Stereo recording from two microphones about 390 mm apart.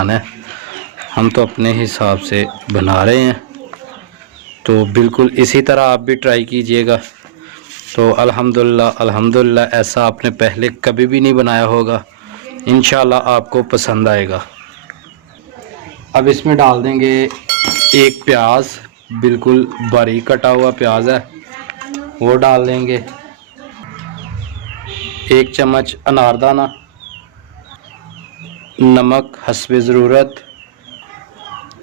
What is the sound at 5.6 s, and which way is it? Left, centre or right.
A man's voice, right.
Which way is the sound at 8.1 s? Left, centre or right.
Right.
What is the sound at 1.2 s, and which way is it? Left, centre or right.
A man's voice, right.